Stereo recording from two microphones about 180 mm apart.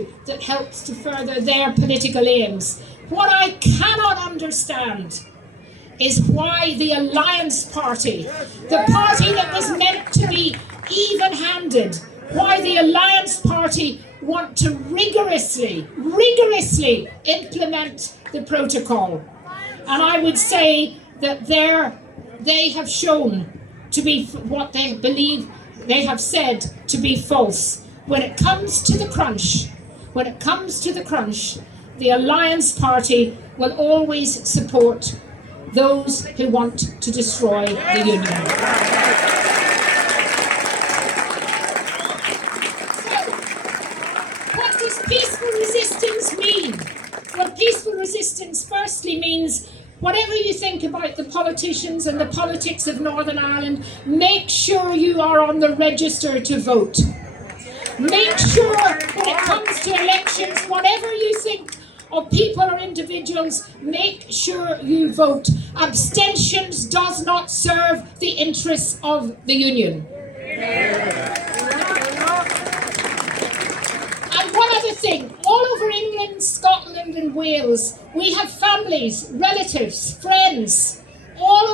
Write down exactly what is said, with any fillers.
that helps to further their political aims. What I cannot understand is why the Alliance Party, the party that was meant to be even-handed, why the Alliance Party want to rigorously, rigorously implement the protocol. And I would say that they have shown to be what they believe they have said to be false. When it comes to the crunch, when it comes to the crunch, the Alliance Party will always support those who want to destroy the Union. So, what does peaceful resistance mean? Well, peaceful resistance firstly means whatever you think about the politicians and the politics of Northern Ireland, make sure you are on the register to vote. Make sure when it comes to elections, whatever you think of people or individuals, make sure you vote. Abstentions does not serve the interests of the Union. And one other thing, all over England, Scotland and Wales, we have families, relatives, friends, all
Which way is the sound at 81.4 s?
30° right (ahead or behind).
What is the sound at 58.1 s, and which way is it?
A woman's voice, 30° right (ahead or behind).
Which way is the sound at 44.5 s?
35° right (ahead or behind).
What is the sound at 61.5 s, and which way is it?
Music, 30° right (ahead or behind).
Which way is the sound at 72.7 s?
60° right (ahead or behind).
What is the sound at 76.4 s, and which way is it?
Music, 30° right (ahead or behind).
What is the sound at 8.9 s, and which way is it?
A woman's voice, 35° right (ahead or behind).